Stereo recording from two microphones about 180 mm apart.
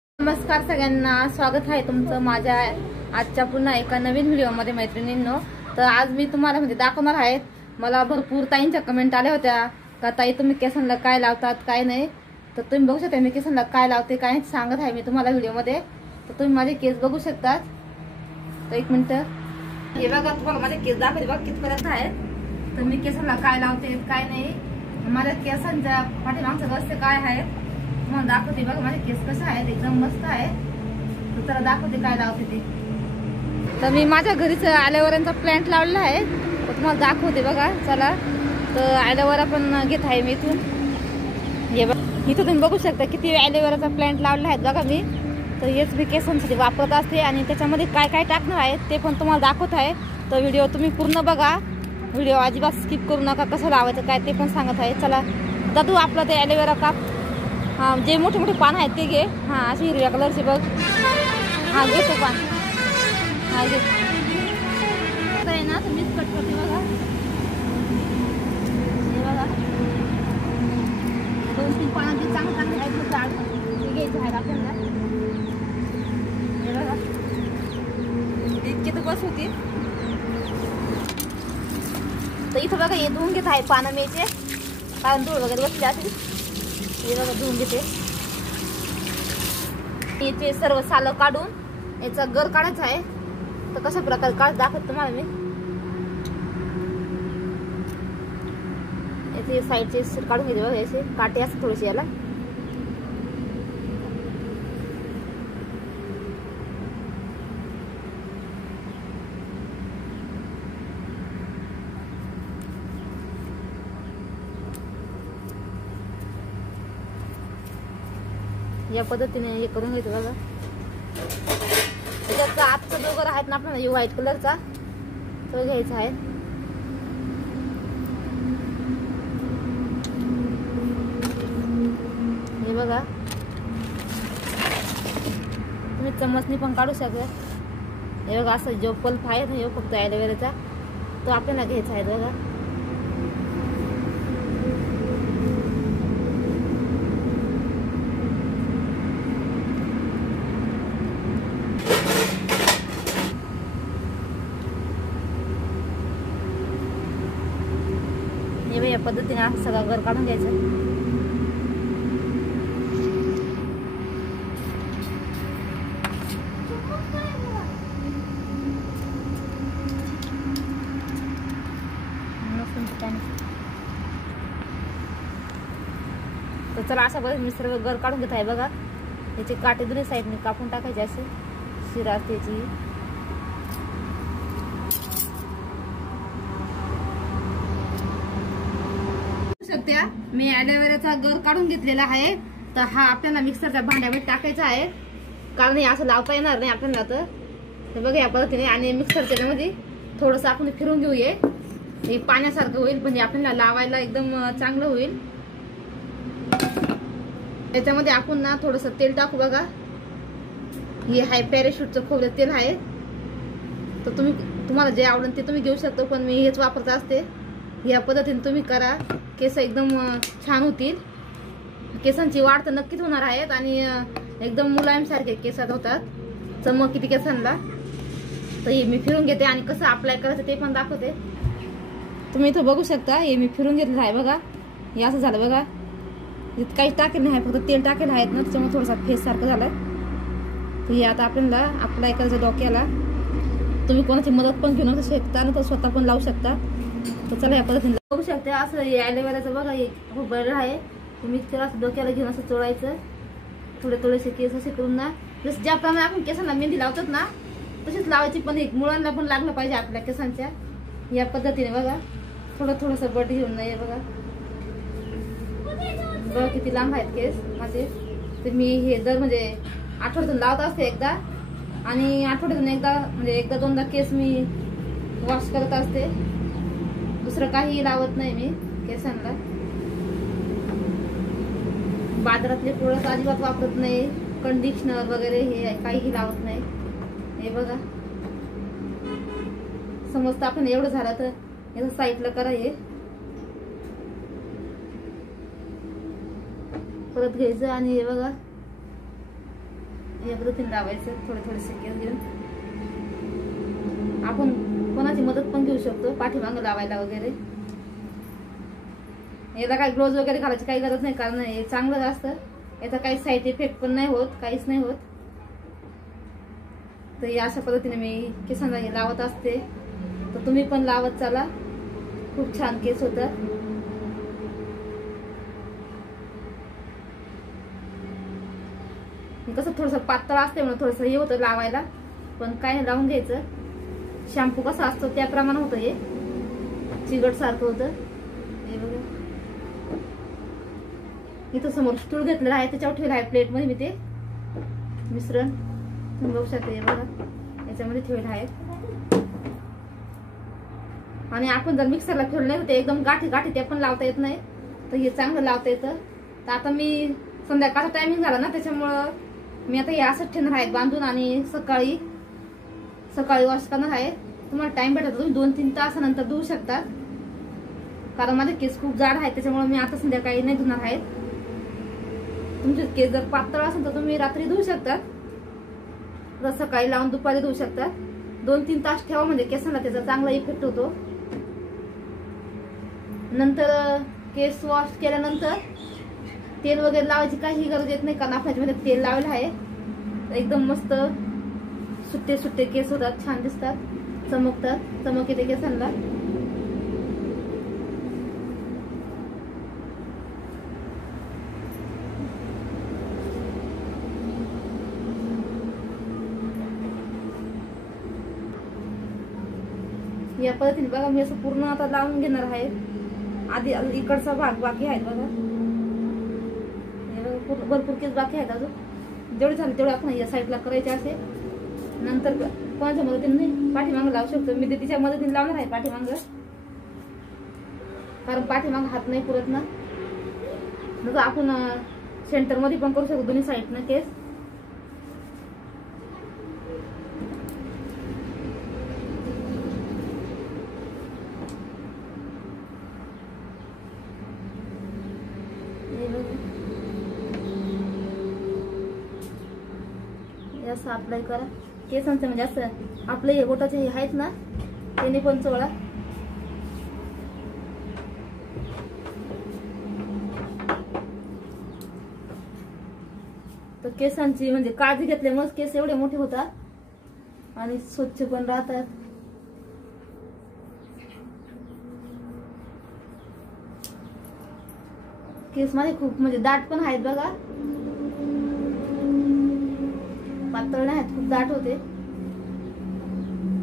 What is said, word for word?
नमस्कार सगळ्यांना, स्वागत आहे तुमचं माझ्या आजच्या पुन्हा एका नवीन व्हिडिओमध्ये मैत्रिणींनो। तर आज मी तुम्हाला म्हणजे दाखवणार आहे, मला भरपूर ताईंच्या कमेंट आल्या होत्या का ताई तुम्ही केसांना काय लावतात काय नाही। तर तुम्ही बघू शकता मी केसांना काय लावते काय सांगत आहे मी तुम्हाला व्हिडिओमध्ये। तर तुम्ही माझे केस बघू शकता। तर एक मिनिट, हे बघा तुम्हाला माझे केस दाखवते बघा कितपर्यंत आहेत। तर मी केसांना काय लावते काय नाही, माझ्या केसांच्या पाठीमागचं रहस्य काय आहे तुम्हाला दाखवते बघा। माझे केस कसे आहेत, एकदम मस्त आहे। तर चला दाखवते काय लावते ते। तर मी माझ्या घरीच ॲलोवेराचा प्लांट लावलेला आहे, तर तुम्हाला दाखवते बघा चला। तर ॲलोवेरा पण घेत आहे मी इथून, हे बघा इथं तुम्ही बघू शकता किती ॲलोवेराचा प्लांट लावलेला आहे बघा मी। तर हेच मी केसांसाठी वापरत असते आणि त्याच्यामध्ये काय काय टाकणार आहे ते पण तुम्हाला दाखवत आहे। तर व्हिडिओ तुम्ही पूर्ण बघा, व्हिडिओ अजिबात स्किप करू नका। कसं लावायचं काय ते पण सांगत आहे। चला दादू आपलं ते ॲलोवेरा काप, हां जे मोठे मोठे पान आहेत ते घे। हां अशी हिरव्या कलरची बघ, हां घे तो पान, हां घे आहे ना। तर मीच कट करते बघा, हे बघा दोन तीन पानांचे चांगले चांगले आहेत झाड ते घ्यायचे आहेत आपल्याला। हे बघा इतके तर बस होती। तर इथं बघा हे धुवून घेत आहे पानं मेचे, कारण धूळ वगैरे बसली असेल। हे बघा धुवून घेते, याचे सर्व सालं काढून याचा गर काढायचा आहे। तर कशा प्रकारे काढ दाखवत तुम्हाला मी। याचे साईडचे काढून घेते बघा, याचे काटे असतात थोडेसे याला। या पद्धतीने हे करून घ्यायचं बघा। त्याचा आतचा जो गर आहेत ना आपल्याला व्हाईट कलरचा तो घ्यायचा आहे। हे बघा तुम्ही चम्मचनी पण काढू शकता। हे बघा असं जो पल्प आहे ना फक्त ॲलोवेराचा तो आपल्याला घ्यायचा आहे बघा। या पद्धतीने सगळं गर काढून घ्यायचं। तर चला अशा पद्धतीने मी सर्व गर काढून घेत आहे बघा। याचे काटे दोन्ही साईडने कापून टाकायचे असे शिरा त्याची। सध्या मी ॲलोवेराचा गर काढून घेतलेला आहे। तर हा आपल्याला मिक्सरच्या भांड्यामध्ये टाकायचा आहे, कारण हे असं लावता येणार नाही आपल्याला। तर बघा या पद्धतीने आणि मिक्सरच्या मध्ये थोडंसं आपण फिरून घेऊया, हे पाण्यासारखं होईल म्हणजे आपल्याला लावायला एकदम चांगलं होईल। त्याच्यामध्ये आपण ना थोडंसं तेल टाकू बघा। हे आहे पॅराशूटचं खोबरेल तेल आहे। तर तुम्ही तुम्हाला जे आवडेल ते तुम्ही घेऊ शकता, पण मी हेच वापरत असते। या पद्धतीने तुम्ही करा, केस एकदम छान होतील। केसांची वाढ तर नक्कीच होणार आहेत आणि एकदम मुलायम सारखे केसात होतात, चमक किती केसांना। तर हे मी फिरून घेते आणि कसं अप्लाय करायचं ते पण दाखवते। तुम्ही इथं बघू शकता हे मी फिरून घेतलं आहे बघा। हे असं झालं बघा, इथं काहीच टाकेल नाही, फक्त तेल टाकेल आहेत ना, त्याच्यामुळे थोडासा फेस सारखं झालं। तर हे आता आपल्याला अप्लाय करायचं डोक्याला। तुम्ही कोणाची मदत पण घेऊन शकता ना, तर स्वतः पण लावू शकता। तर चला या पद्धतीने बघू शकता असं ॲलोवेराचं बघा हे खूप बरं आहे। तुम्ही त्याला डोक्याला घेऊन असं चोळायचं थोडे थोडेसे केस असे करून ना, जसं ज्याप्रमाणे आपण केसांना मेहंदी लावतात ना तशीच लावायची, पण एक मुळांना पण लागलं पाहिजे आपल्या केसांच्या. या पद्धतीने बघा थोडं थोडंसं बट घेऊन नाही बघा बघा किती लांब आहेत केस माझे. तर मी हे दर म्हणजे आठवड्यातून लावत असते एकदा, आणि आठवड्यातून एकदा म्हणजे एकदा दोनदा केस मी वॉश करत असते. दुसरं काही लावत नाही मी केसांना. बाजारातले प्रोडक्ट अजिबात वापरत नाही, कंडिशनर वगैरे हे काहीही लावत नाही. हे बघा समजतं आपण एवढं झालं तर याचं साईडला करा. हे परत घ्यायचं आणि हे बघा या पद्धतीने लावायचं थोडे थोडेसे केस घेऊन. आपण कोणाची मदत पण घेऊ शकतो पाठीमागं लावायला वगैरे. याला काही ग्लोव्ज वगैरे घालायची काही गरज नाही, कारण हे चांगलं असतं. याचा काही साईड इफेक्ट पण नाही होत, काहीच नाही होत. तर अशा पद्धतीने मी केसांना हे लावत असते. तर तुम्ही पण लावत चला, खूप छान केस होतात. कसं थोडंसं पातळ असते म्हणून थोडंसं हे होतं लावायला, पण काय लावून घ्यायचं. शॅम्पू कसा असतो त्याप्रमाणे होतं, हे चिकट सारखं होतं. हे बघा इथं समोर स्टूल घेतलेला आहे, त्याच्यावर ठेवलं आहे प्लेट मध्ये मी ते मिश्रण. तुम्ही बघू शकता हे बघा याच्यामध्ये ठेवलं आहे. आणि आपण जर मिक्सरला ठेवलं नाही तर ते एकदम गाठी गाठी ते पण लावता येत नाही, तर हे चांगलं लावता येतं. तर आता मी संध्याकाळचा टायमिंग झाला ना, त्याच्यामुळं मी आता हे असंच ठेवणार आहे बांधून, आणि सकाळी सकाळी वॉश करणार आहे. तुम्हाला टाइम भेटत तुम्ही दोन तीन तासानंतर धुवू शकतात, कारण माझे केस खूप जाड आहेत, त्याच्यामुळे मी आता संध्याकाळी नाही धुणार आहेत. तुमचे केस जर पातळ असेल तर तुम्ही रात्री धुवू शकतात, तर सकाळी लावून दुपारी धुवू शकतात. दोन तीन तास ठेवा म्हणजे केसांना त्याचा चांगला इफेक्ट होतो. नंतर केस वॉश केल्यानंतर तेल वगैरे लावायची काही गरज येत नाही, कारण आपल्यामध्ये तेल लावलेलं आहे. एकदम मस्त सुट्टे सुट्टे केस होतात, छान दिसतात, चमकतात, चमक येते केसांना. या पद्धतीने बघा मी असं पूर्ण आता लावून घेणार आहे. आधी इकडचा भाग बाकी आहे बघा, भरपूर केस बाकी आहेत अजून. जेवढे झाले तेवढे आपण या साईडला करायचे असे. नंतर कोणाच्या मदतीने पाठीमागं लावू शकतो. मी ते तिच्या मदतीने लावणार आहे पाठीमागं, कारण पाठीमागं हात नाही पुरत ना. जसं आपण सेंटर मध्ये पण करू शकतो दोन्ही साईडनं केस. असं अप्लाय करा केसांचं, म्हणजे असं आपले हे बोटाचे हे आहेत ना त्याने पण चोळा. तर केसांची म्हणजे काळजी घेतल्यामुळे केस एवढे मोठे होतात आणि स्वच्छ पण राहतात. केस माझे खूप म्हणजे दाट पण आहेत बघा, पातळ नाही, खूप दाट होते.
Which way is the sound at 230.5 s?
65° right (ahead or behind).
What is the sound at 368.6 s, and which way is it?
A woman's voice, 5° left (ahead or behind).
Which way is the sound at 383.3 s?
5° left (ahead or behind).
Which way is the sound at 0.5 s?
5° left (ahead or behind).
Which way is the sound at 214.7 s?
65° right (ahead or behind).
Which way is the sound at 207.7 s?
60° right (ahead or behind).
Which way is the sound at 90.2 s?
10° left (ahead or behind).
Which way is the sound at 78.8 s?
Centre (ahead or behind).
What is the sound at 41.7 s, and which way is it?
Speech, 5° left (ahead or behind).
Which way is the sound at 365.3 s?
5° left (ahead or behind).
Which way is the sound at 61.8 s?
Centre (ahead or behind).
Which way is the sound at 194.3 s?
55° right (ahead or behind).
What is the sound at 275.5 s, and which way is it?
A woman's voice, 5° left (ahead or behind).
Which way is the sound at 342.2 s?
5° left (ahead or behind).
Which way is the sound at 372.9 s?
10° left (ahead or behind).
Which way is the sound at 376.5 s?
10° left (ahead or behind).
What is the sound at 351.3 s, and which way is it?
A woman's voice, 5° left (ahead or behind).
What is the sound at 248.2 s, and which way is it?
A woman's voice, 5° left (ahead or behind).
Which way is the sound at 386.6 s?
5° left (ahead or behind).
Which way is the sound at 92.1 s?
20° left (ahead or behind).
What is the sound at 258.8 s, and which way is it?
A woman's voice, 5° left (ahead or behind).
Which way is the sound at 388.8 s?
5° left (ahead or behind).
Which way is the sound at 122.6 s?
25° left (ahead or behind).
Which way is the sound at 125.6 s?
20° left (ahead or behind).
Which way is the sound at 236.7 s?
50° right (ahead or behind).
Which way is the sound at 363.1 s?
5° left (ahead or behind).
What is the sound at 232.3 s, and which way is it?
A woman's voice, 45° right (ahead or behind).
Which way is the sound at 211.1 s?
60° right (ahead or behind).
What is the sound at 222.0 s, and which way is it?
A woman's voice, 65° right (ahead or behind).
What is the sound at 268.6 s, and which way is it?
A woman's voice, 5° left (ahead or behind).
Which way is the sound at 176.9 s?
15° left (ahead or behind).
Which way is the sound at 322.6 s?
5° left (ahead or behind).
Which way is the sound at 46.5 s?
Centre (ahead or behind).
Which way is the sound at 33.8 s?
Centre (ahead or behind).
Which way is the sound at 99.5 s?
20° left (ahead or behind).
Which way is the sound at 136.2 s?
30° left (ahead or behind).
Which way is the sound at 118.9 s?
20° left (ahead or behind).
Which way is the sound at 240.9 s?
45° right (ahead or behind).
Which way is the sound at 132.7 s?
20° left (ahead or behind).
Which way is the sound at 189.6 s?
65° right (ahead or behind).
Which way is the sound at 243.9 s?
40° right (ahead or behind).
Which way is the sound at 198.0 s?
60° right (ahead or behind).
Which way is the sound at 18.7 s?
5° left (ahead or behind).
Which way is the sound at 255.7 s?
5° left (ahead or behind).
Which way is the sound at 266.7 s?
5° left (ahead or behind).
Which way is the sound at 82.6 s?
10° left (ahead or behind).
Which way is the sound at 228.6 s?
65° right (ahead or behind).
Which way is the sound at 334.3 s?
10° left (ahead or behind).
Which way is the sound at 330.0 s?
10° left (ahead or behind).